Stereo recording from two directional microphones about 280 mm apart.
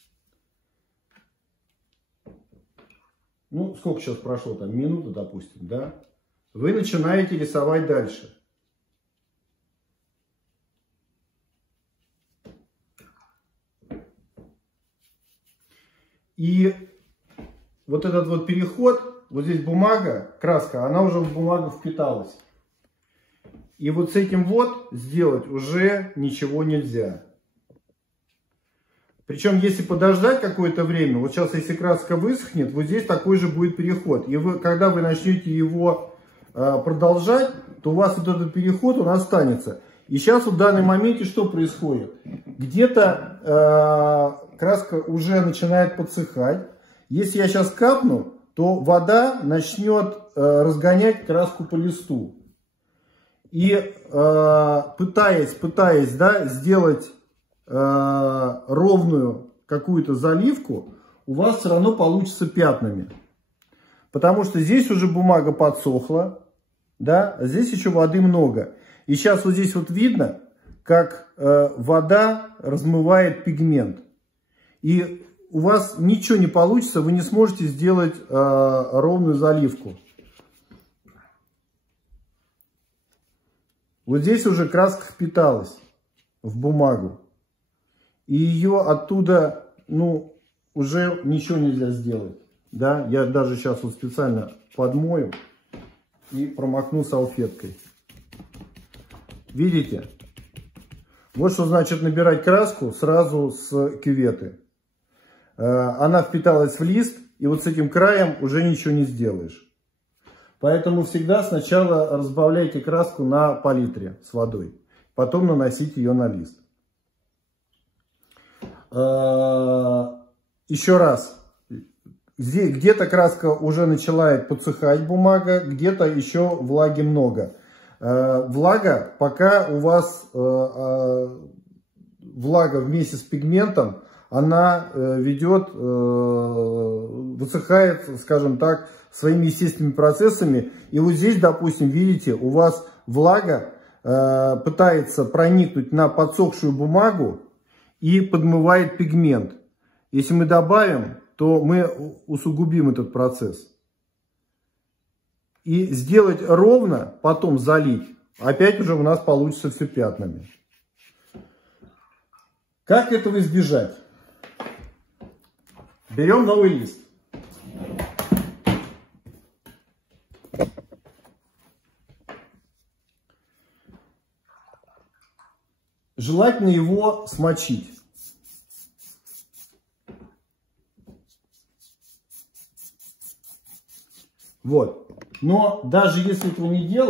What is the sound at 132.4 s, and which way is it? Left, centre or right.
Speech, centre.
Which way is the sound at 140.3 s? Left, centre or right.
Centre.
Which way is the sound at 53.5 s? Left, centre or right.
Centre.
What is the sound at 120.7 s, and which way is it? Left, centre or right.
Speech, centre.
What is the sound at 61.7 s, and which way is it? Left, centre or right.
Speech, centre.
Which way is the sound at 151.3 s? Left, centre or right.
Centre.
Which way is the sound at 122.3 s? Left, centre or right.
Centre.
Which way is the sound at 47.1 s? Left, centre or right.
Centre.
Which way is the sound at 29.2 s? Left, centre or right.
Centre.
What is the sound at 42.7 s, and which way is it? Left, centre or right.
A man's voice, left.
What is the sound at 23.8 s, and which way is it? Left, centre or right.
Speech, centre.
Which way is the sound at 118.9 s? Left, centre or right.
Centre.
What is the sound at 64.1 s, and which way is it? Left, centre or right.
Speech, centre.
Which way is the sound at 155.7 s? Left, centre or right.
Centre.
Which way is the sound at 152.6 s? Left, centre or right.
Centre.